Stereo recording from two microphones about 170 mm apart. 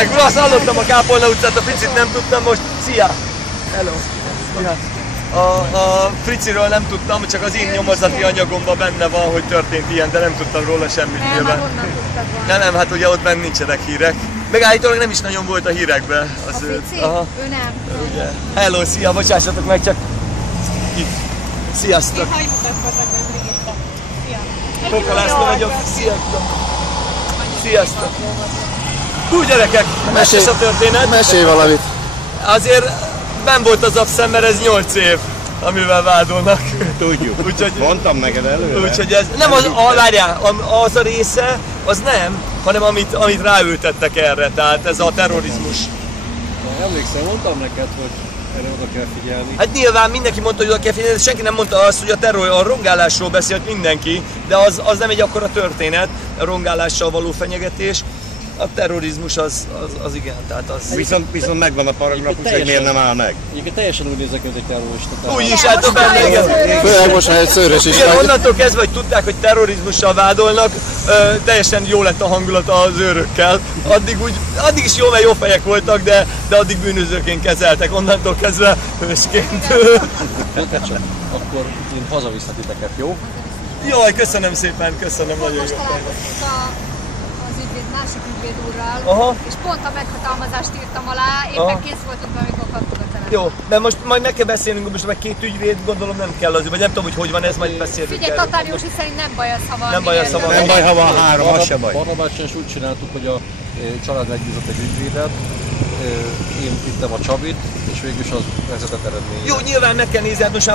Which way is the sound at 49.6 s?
Centre (ahead or behind).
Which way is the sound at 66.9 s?
35° left (ahead or behind).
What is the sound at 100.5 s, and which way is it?
Speech, 45° right (ahead or behind).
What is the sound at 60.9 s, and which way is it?
Speech, 50° right (ahead or behind).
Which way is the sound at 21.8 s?
25° left (ahead or behind).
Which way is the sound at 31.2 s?
25° left (ahead or behind).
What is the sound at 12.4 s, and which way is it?
Speech, centre (ahead or behind).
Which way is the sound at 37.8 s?
45° right (ahead or behind).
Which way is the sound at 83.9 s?
40° left (ahead or behind).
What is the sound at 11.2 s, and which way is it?
Speech, 10° left (ahead or behind).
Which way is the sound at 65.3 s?
Centre (ahead or behind).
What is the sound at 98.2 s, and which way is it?
Speech, 10° right (ahead or behind).